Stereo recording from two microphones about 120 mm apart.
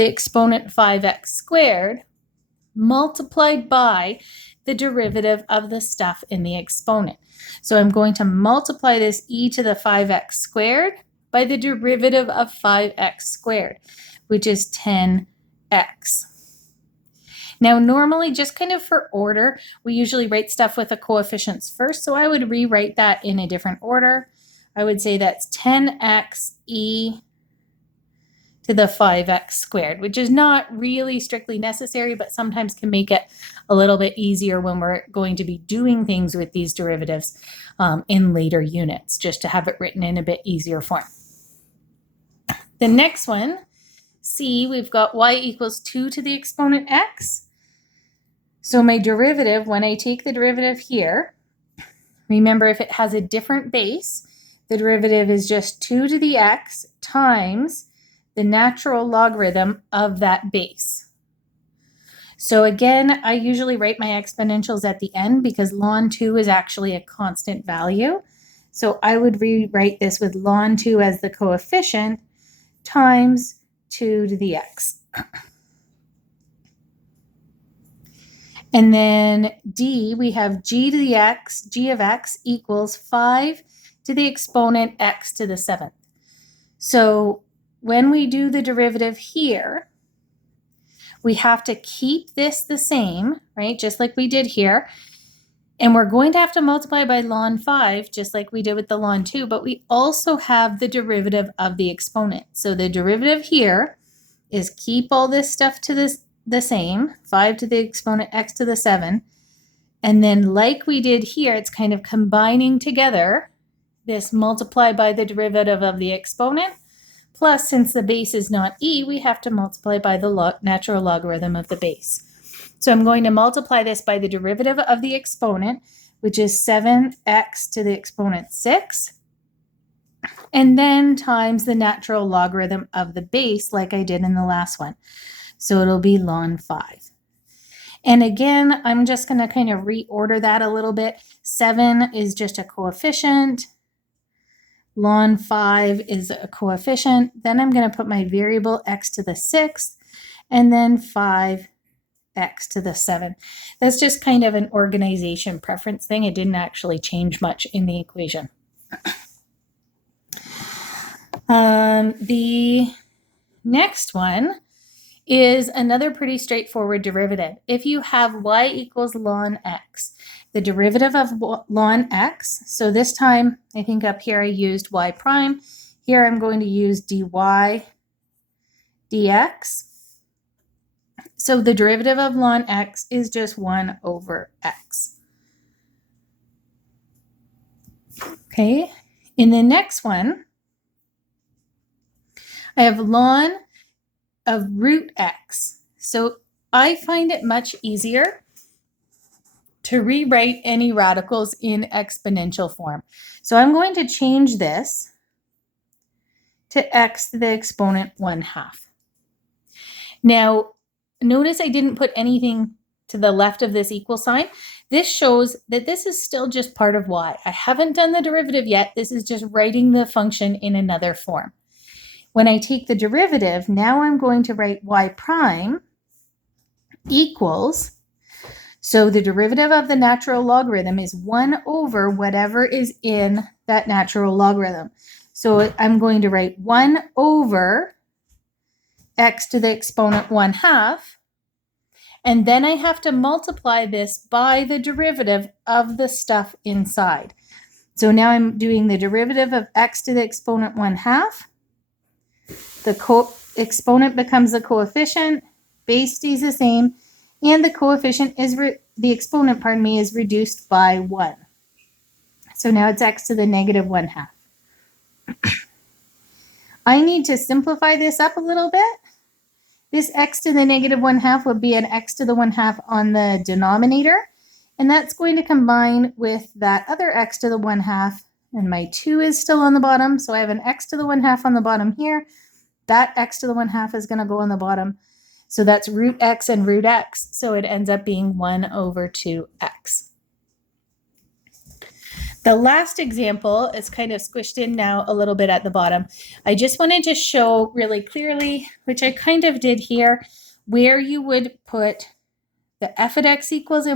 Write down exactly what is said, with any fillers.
the exponent five x squared multiplied by the derivative of the stuff in the exponent. So I'm going to multiply this e to the five x squared by the derivative of five x squared, which is ten x. Now, normally, just kind of for order, we usually write stuff with the coefficients first, so I would rewrite that in a different order. I would say that's ten x e to the five x squared, which is not really strictly necessary, but sometimes can make it a little bit easier when we're going to be doing things with these derivatives um, in later units, just to have it written in a bit easier form. The next one, C, we've got y equals two to the exponent x. So my derivative, when I take the derivative here, remember if it has a different base, the derivative is just two to the x times the natural logarithm of that base. So again, I usually write my exponentials at the end because ln two is actually a constant value. So I would rewrite this with ln two as the coefficient times two to the x. And then D, we have g to the x, g of x equals five to the exponent x to the seventh. So when we do the derivative here, we have to keep this the same, right? Just like we did here. And we're going to have to multiply by ln five, just like we did with the ln two, but we also have the derivative of the exponent. So the derivative here is keep all this stuff to this, the same, five to the exponent x to the seven. And then like we did here, it's kind of combining together this multiply by the derivative of the exponent. Plus, since the base is not e, we have to multiply by the log natural logarithm of the base. So I'm going to multiply this by the derivative of the exponent, which is seven x to the exponent six, and then times the natural logarithm of the base like I did in the last one. So it'll be ln five. And again, I'm just going to kind of reorder that a little bit. seven is just a coefficient. ln five is a coefficient. Then I'm going to put my variable x to the sixth, and then five x to the seven. That's just kind of an organization preference thing. It didn't actually change much in the equation. Um, the next one is another pretty straightforward derivative. If you have y equals ln x, the derivative of ln x, so this time I think up here I used y prime. Here I'm going to use dy dx. So the derivative of ln x is just one over x. Okay, in the next one, I have ln of root x. So I find it much easier to rewrite any radicals in exponential form. So I'm going to change this to x to the exponent one half. Now, notice I didn't put anything to the left of this equal sign. This shows that this is still just part of y. I haven't done the derivative yet. This is just writing the function in another form. When I take the derivative, now I'm going to write y prime equals, so the derivative of the natural logarithm is one over whatever is in that natural logarithm. So I'm going to write one over x to the exponent one half, and then I have to multiply this by the derivative of the stuff inside. So now I'm doing the derivative of x to the exponent one half. The co exponent becomes the coefficient, base stays the same, and the coefficient is, re the exponent, pardon me, is reduced by one. So now it's x to the negative one half. I need to simplify this up a little bit. This x to the negative one half would be an x to the one half on the denominator, and that's going to combine with that other x to the one half, and my two is still on the bottom, so I have an x to the one half on the bottom here. That x to the one half is going to go on the bottom. So that's root x and root x. So it ends up being one over two x. The last example is kind of squished in now a little bit at the bottom. I just wanted to show really clearly, which I kind of did here, where you would put the f of x equals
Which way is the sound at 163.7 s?
60° left (ahead or behind).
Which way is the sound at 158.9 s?
30° left (ahead or behind).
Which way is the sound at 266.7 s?
30° left (ahead or behind).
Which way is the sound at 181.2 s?
30° left (ahead or behind).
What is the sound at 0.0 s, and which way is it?
A woman's voice, 35° left (ahead or behind).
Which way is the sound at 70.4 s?
20° left (ahead or behind).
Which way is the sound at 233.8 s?
25° left (ahead or behind).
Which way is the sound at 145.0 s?
35° left (ahead or behind).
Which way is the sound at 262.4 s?
25° left (ahead or behind).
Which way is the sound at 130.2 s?
40° left (ahead or behind).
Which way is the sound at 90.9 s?
35° left (ahead or behind).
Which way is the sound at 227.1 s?
25° left (ahead or behind).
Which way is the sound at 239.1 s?
25° left (ahead or behind).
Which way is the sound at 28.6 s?
35° left (ahead or behind).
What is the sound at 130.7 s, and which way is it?
Speech, 35° left (ahead or behind).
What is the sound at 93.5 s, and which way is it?
A woman's voice, 40° left (ahead or behind).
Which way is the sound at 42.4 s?
55° left (ahead or behind).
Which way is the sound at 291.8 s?
80° left.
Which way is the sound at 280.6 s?
30° left (ahead or behind).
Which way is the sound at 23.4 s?
35° left (ahead or behind).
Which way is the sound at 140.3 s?
40° left (ahead or behind).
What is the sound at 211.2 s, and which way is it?
Speech, 45° left (ahead or behind).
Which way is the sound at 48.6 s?
30° left (ahead or behind).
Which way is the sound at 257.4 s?
25° left (ahead or behind).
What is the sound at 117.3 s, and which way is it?
A woman's voice, 45° left (ahead or behind).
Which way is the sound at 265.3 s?
25° left (ahead or behind).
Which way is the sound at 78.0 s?
35° left (ahead or behind).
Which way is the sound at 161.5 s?
65° left (ahead or behind).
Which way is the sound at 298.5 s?
85° left.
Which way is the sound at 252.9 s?
25° left (ahead or behind).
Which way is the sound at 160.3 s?
70° left (ahead or behind).